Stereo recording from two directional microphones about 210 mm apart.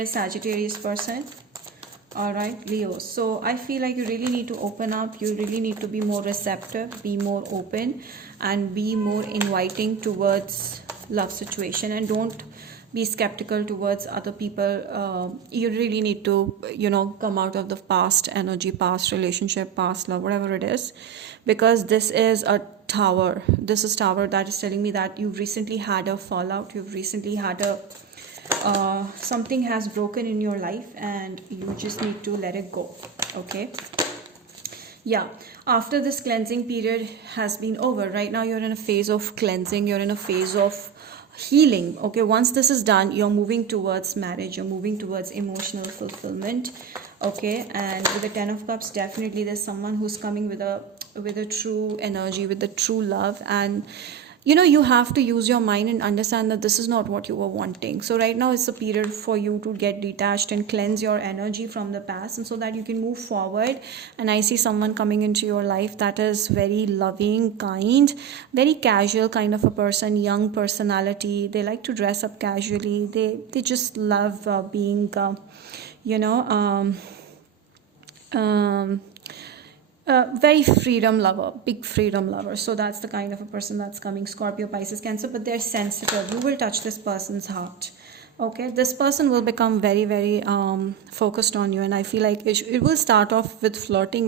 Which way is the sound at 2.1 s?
45° right (ahead or behind).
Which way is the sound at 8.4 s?
45° right (ahead or behind).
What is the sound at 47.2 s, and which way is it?
A woman's voice, 45° right (ahead or behind).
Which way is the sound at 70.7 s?
50° right (ahead or behind).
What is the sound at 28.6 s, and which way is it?
A woman's voice, 45° right (ahead or behind).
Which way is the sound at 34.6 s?
45° right (ahead or behind).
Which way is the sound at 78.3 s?
50° right (ahead or behind).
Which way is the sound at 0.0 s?
45° right (ahead or behind).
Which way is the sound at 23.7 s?
55° right (ahead or behind).